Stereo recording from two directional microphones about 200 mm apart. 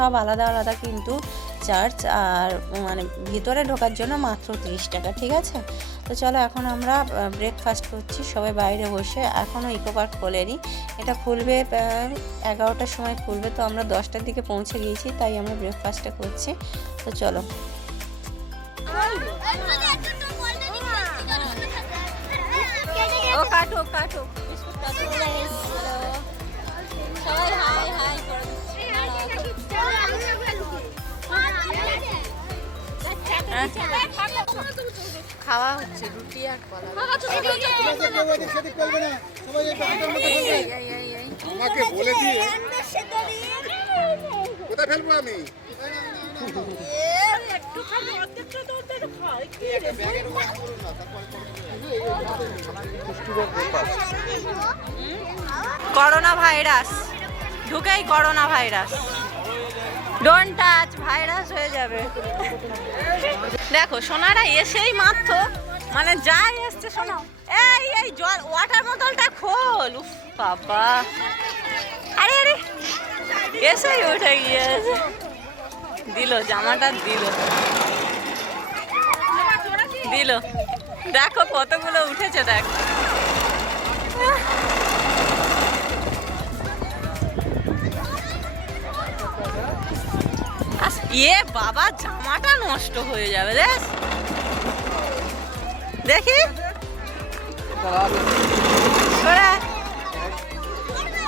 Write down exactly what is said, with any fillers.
সব আলাদা আলাদা কিন্তু চার্জ, আর মানে ভিতরে ঢোকার জন্য মাত্র তিরিশ টাকা, ঠিক আছে। তো চলো এখন আমরা ব্রেকফাস্ট করছি সবাই বাইরে বসে, এখনও ইকো পার্ক খোলেনি, এটা খুলবে এগারোটার সময় খুলবে, তো আমরা দশটার দিকে পৌঁছে গিয়েছি, তাই আমরা ব্রেকফাস্টটা করছি। তো চলো ও কাটো কাটো বিস্কুট কাটো, সবাই হাই হাই করে খাওয়া হচ্ছে রুটি আর কলা। আমাকে বলে দিয়ে কোথায় ফেলবো আমি? করোনা ভাইরাস ঢুকেই corona virus, don't touch, virus হয়ে যাবে। দেখো সোনারা এসেই মাত্র মানে যাই এসছে শোনো, এই এই জল ওয়াটার বোতলটা খোল, উফ বাবা, আরে আরে এসেই উঠে গিয়েছে, দিল জামাটা দিল দিল দেখো কতগুলো উঠেছে, দেখ ইয়ে বাবা জামাটা নষ্ট হয়ে যাবে, দেখ দেখি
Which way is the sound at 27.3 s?
20° left (ahead or behind).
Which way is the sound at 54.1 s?
60° left (ahead or behind).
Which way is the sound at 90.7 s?
Centre (ahead or behind).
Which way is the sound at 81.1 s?
10° left (ahead or behind).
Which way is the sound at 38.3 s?
40° left (ahead or behind).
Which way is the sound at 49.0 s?
35° left (ahead or behind).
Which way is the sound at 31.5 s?
55° right (ahead or behind).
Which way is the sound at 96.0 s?
15° left (ahead or behind).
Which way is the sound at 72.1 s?
10° left (ahead or behind).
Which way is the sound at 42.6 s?
55° right (ahead or behind).